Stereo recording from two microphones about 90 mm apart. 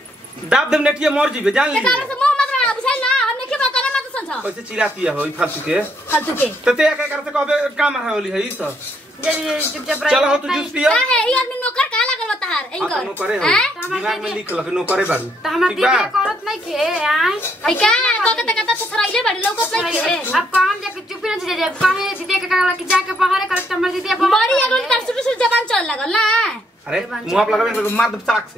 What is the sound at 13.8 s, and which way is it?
A child's voice, 5° right (ahead or behind).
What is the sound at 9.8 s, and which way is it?
A man's voice, 10° right (ahead or behind).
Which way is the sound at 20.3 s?
5° right (ahead or behind).